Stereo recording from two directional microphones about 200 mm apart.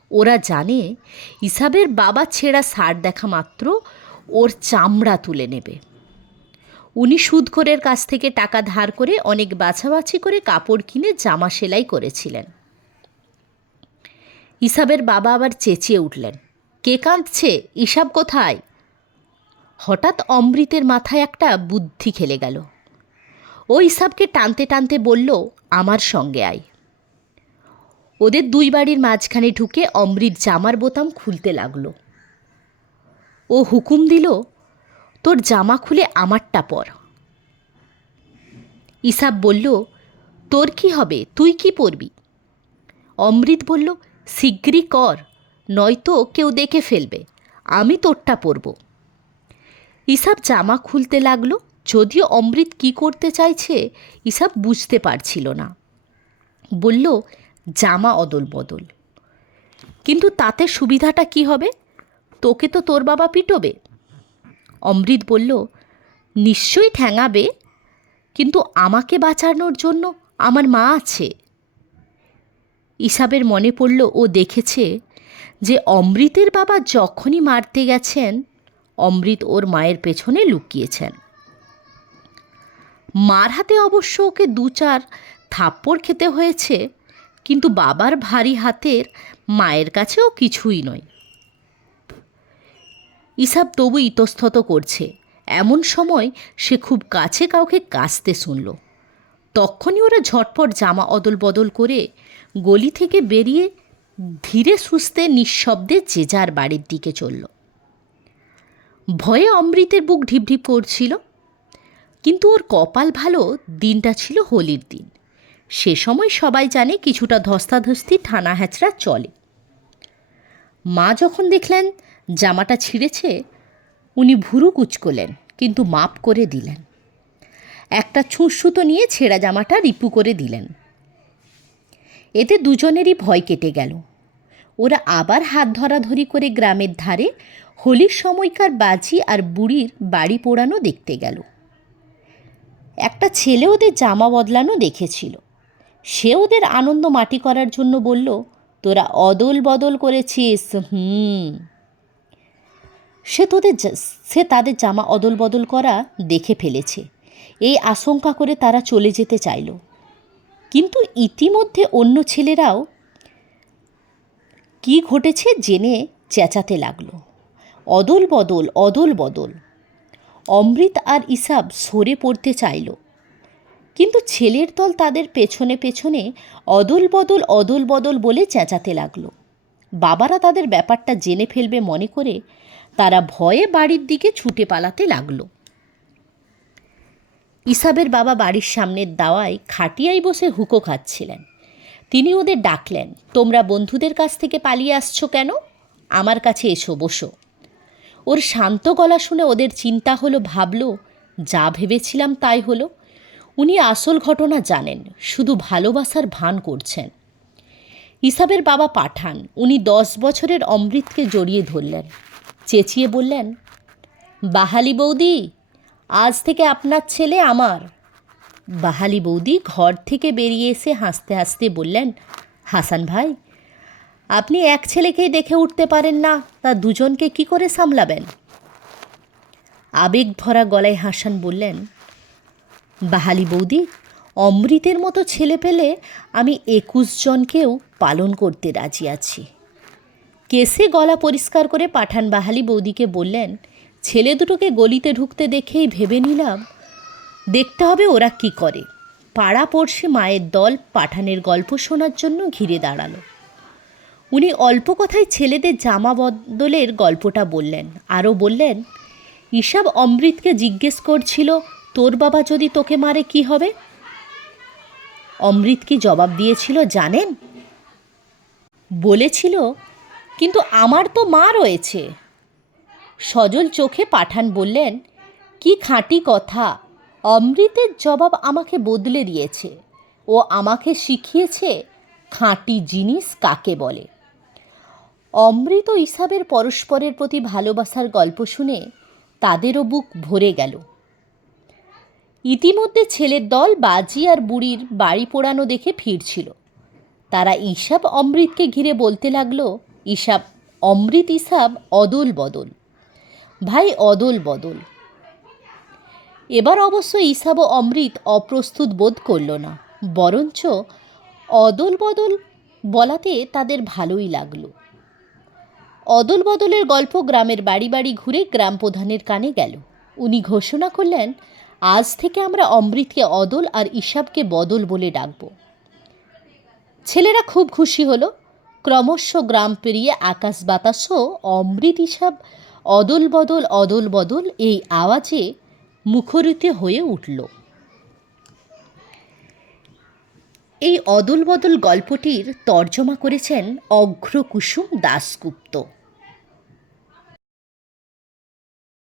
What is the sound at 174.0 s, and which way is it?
A woman's voice, 35° right (ahead or behind).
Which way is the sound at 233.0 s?
40° right (ahead or behind).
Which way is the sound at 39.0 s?
50° right (ahead or behind).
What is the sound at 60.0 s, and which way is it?
Speech, 55° right (ahead or behind).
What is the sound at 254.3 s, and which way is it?
Speech, 35° right (ahead or behind).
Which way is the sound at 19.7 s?
45° right (ahead or behind).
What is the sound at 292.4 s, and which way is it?
A woman's voice, 25° right (ahead or behind).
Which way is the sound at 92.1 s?
55° right (ahead or behind).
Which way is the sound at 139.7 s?
40° right (ahead or behind).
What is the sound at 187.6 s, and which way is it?
A woman's voice, 45° right (ahead or behind).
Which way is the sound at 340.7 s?
40° right (ahead or behind).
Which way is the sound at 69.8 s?
50° right (ahead or behind).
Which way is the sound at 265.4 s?
35° right (ahead or behind).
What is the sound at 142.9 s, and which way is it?
A woman's voice, 40° right (ahead or behind).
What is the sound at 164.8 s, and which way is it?
A woman's voice, 35° right (ahead or behind).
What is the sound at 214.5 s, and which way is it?
A woman's voice, 30° right (ahead or behind).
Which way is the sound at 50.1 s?
50° right (ahead or behind).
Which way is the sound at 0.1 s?
50° right (ahead or behind).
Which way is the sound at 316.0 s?
20° right (ahead or behind).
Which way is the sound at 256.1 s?
35° right (ahead or behind).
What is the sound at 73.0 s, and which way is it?
Speech, 55° right (ahead or behind).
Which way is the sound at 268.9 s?
35° right (ahead or behind).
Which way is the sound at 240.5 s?
35° right (ahead or behind).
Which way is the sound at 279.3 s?
20° right (ahead or behind).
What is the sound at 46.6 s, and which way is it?
Speech, 50° right (ahead or behind).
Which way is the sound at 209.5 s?
25° right (ahead or behind).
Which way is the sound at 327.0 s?
25° right (ahead or behind).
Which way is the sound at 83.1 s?
55° right (ahead or behind).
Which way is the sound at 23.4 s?
45° right (ahead or behind).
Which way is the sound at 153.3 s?
35° right (ahead or behind).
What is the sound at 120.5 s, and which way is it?
Speech, 45° right (ahead or behind).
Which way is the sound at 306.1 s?
25° right (ahead or behind).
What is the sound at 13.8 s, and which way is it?
A woman's voice, 45° right (ahead or behind).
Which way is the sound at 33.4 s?
45° right (ahead or behind).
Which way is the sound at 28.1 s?
50° right (ahead or behind).